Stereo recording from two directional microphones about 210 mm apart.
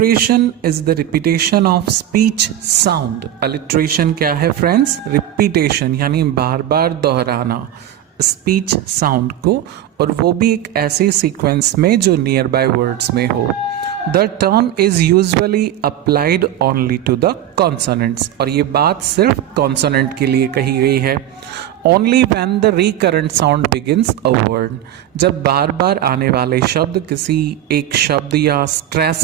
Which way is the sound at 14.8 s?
45° right (ahead or behind).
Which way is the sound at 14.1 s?
45° right (ahead or behind).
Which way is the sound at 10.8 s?
50° right (ahead or behind).